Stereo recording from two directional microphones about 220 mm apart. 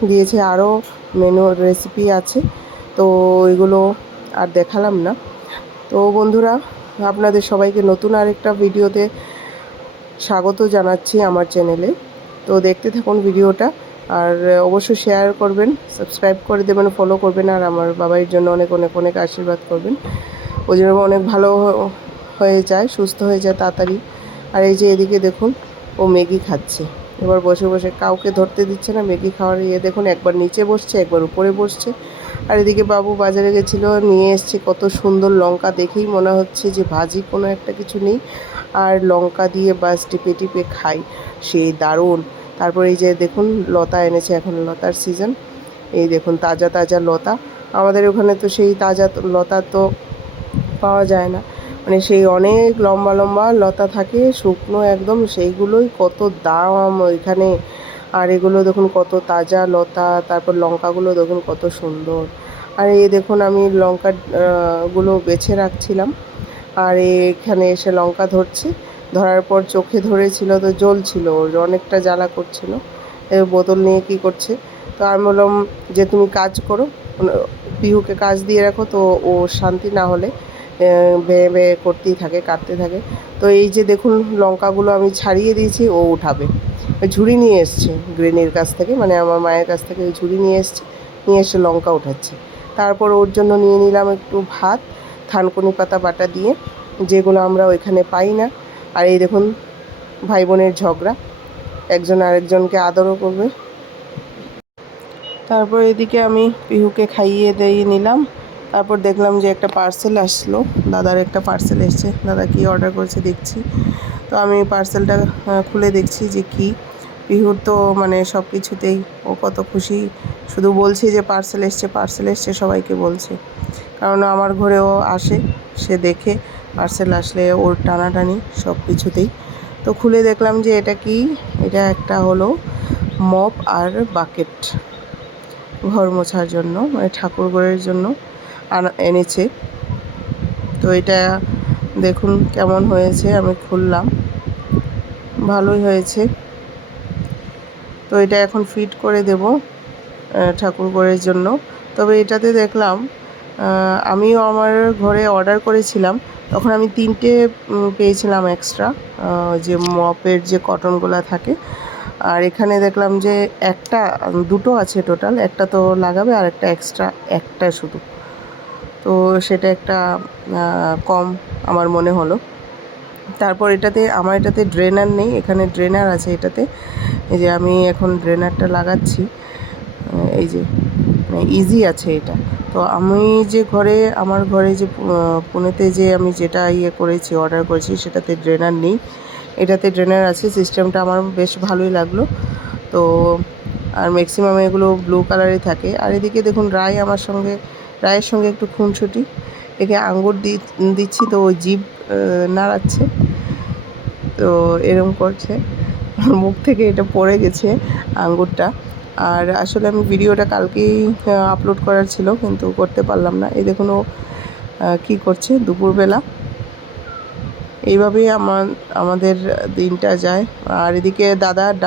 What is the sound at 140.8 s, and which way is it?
Speech, 20° right (ahead or behind).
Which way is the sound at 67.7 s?
20° right (ahead or behind).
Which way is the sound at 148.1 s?
15° right (ahead or behind).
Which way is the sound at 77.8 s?
20° right (ahead or behind).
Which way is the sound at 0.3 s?
25° right (ahead or behind).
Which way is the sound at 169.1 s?
25° right (ahead or behind).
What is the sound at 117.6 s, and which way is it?
Speech, 30° right (ahead or behind).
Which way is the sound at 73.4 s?
20° right (ahead or behind).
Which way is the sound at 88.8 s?
20° right (ahead or behind).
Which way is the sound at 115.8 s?
15° right (ahead or behind).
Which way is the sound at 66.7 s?
20° right (ahead or behind).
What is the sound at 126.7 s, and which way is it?
Speech, 30° right (ahead or behind).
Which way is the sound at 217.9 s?
25° right (ahead or behind).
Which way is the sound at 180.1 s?
25° right (ahead or behind).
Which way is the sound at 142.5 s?
15° right (ahead or behind).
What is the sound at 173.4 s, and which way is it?
Speech, 15° right (ahead or behind).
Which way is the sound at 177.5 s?
20° right (ahead or behind).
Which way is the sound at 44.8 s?
20° right (ahead or behind).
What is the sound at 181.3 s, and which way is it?
Speech, 20° right (ahead or behind).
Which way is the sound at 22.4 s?
25° right (ahead or behind).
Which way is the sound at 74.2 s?
20° right (ahead or behind).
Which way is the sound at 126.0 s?
15° right (ahead or behind).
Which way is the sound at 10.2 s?
25° right (ahead or behind).